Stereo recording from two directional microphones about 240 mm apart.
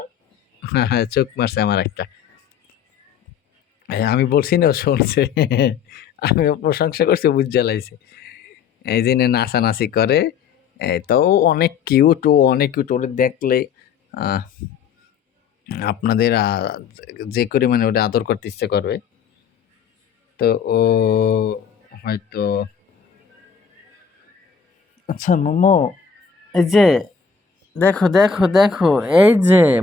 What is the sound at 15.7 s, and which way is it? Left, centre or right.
Speech, left.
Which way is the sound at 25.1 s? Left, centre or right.
Left.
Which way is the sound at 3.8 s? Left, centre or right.
Left.